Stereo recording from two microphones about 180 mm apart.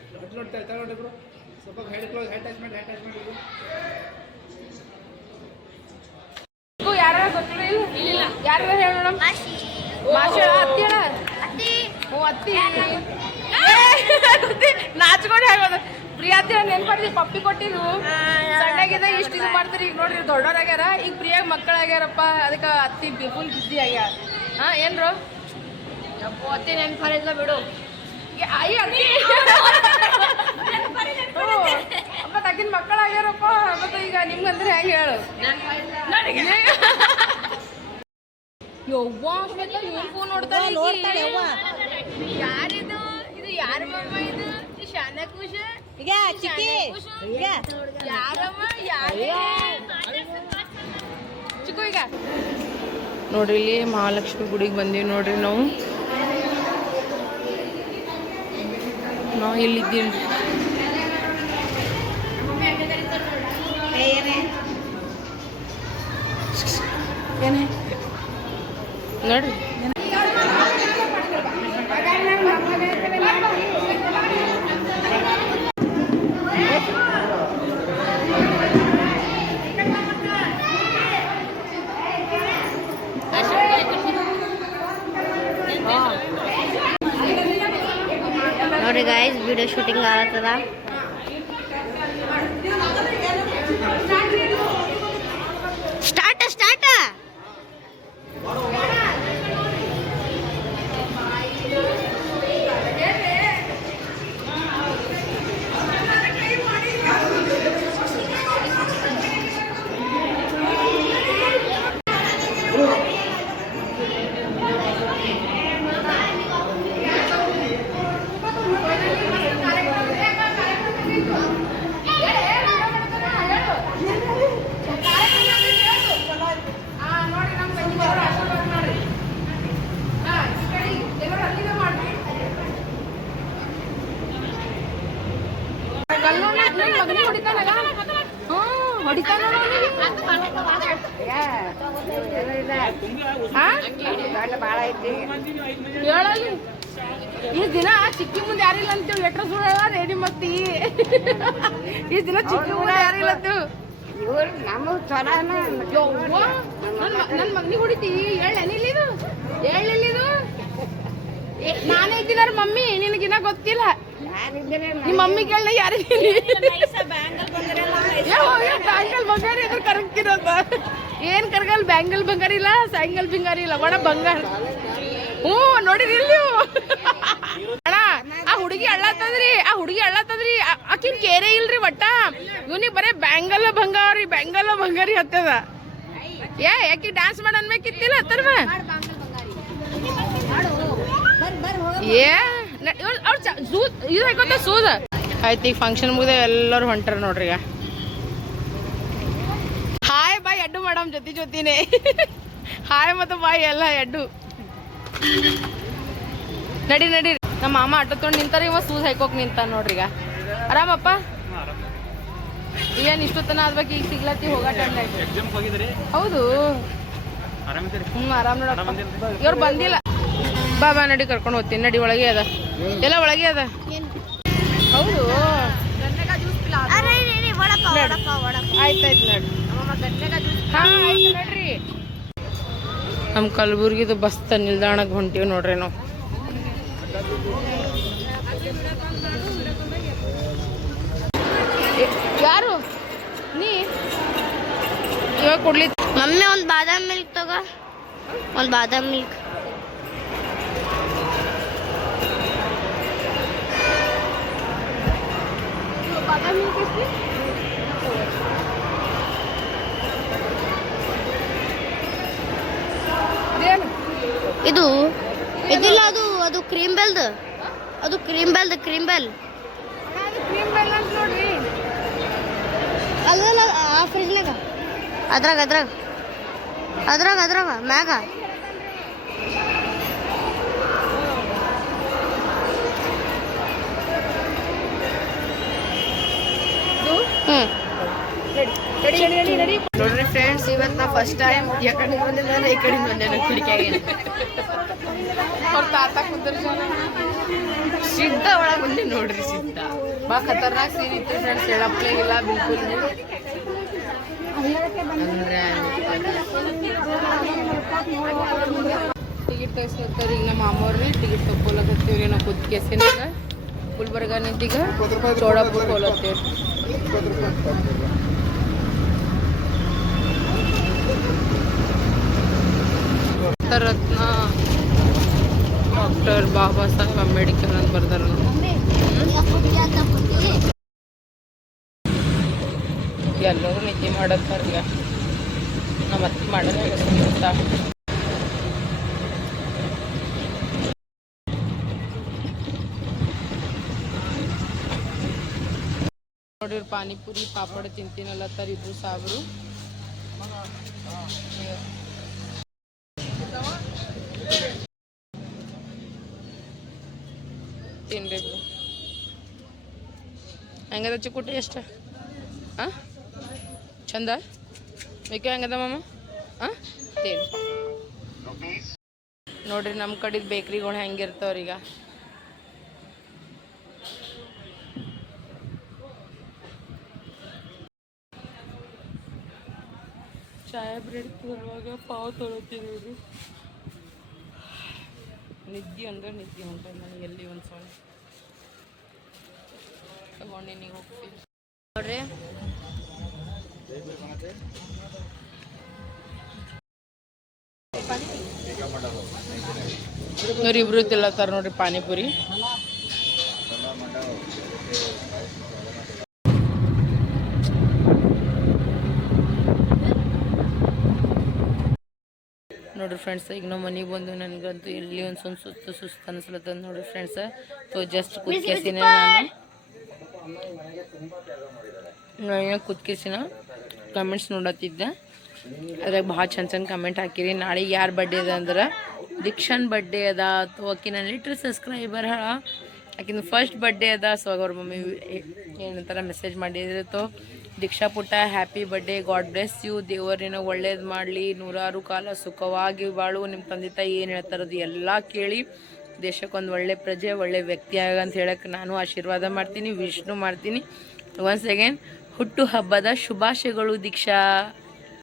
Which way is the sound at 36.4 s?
15° left (ahead or behind).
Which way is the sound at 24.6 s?
15° left (ahead or behind).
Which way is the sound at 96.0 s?
5° right (ahead or behind).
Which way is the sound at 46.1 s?
45° right (ahead or behind).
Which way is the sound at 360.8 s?
5° right (ahead or behind).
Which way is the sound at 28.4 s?
10° left (ahead or behind).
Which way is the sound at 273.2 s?
40° right (ahead or behind).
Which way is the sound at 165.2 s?
5° left (ahead or behind).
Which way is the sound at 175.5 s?
5° right (ahead or behind).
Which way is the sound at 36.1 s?
10° right (ahead or behind).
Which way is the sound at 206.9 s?
5° left (ahead or behind).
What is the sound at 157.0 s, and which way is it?
Speech, 45° right (ahead or behind).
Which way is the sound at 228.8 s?
5° left (ahead or behind).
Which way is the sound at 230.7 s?
5° left (ahead or behind).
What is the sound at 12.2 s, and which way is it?
Speech, 20° left (ahead or behind).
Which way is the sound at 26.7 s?
25° right (ahead or behind).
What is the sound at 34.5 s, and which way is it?
A woman's voice, 15° left (ahead or behind).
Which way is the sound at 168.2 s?
10° right (ahead or behind).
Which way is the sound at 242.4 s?
20° left (ahead or behind).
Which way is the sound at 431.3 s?
5° right (ahead or behind).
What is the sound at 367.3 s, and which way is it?
Speech, 45° left (ahead or behind).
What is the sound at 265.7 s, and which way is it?
A child's voice, 40° right (ahead or behind).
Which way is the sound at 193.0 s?
10° left (ahead or behind).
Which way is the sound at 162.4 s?
5° left (ahead or behind).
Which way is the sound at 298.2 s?
Centre (ahead or behind).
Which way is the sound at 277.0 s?
15° right (ahead or behind).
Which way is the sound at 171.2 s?
Centre (ahead or behind).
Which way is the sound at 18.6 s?
10° left (ahead or behind).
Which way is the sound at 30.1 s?
25° left (ahead or behind).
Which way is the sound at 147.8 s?
10° right (ahead or behind).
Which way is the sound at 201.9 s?
Centre (ahead or behind).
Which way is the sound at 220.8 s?
10° right (ahead or behind).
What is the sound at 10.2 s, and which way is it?
Speech, 15° left (ahead or behind).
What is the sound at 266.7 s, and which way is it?
Speech, 20° right (ahead or behind).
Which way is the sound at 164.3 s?
40° left (ahead or behind).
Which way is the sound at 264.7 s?
10° right (ahead or behind).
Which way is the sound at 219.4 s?
10° left (ahead or behind).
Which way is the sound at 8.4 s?
10° left (ahead or behind).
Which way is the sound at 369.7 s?
Centre (ahead or behind).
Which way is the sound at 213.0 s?
10° left (ahead or behind).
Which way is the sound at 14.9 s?
5° right (ahead or behind).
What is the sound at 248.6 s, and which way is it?
Speech, 10° right (ahead or behind).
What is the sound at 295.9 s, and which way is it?
A woman's voice, 20° right (ahead or behind).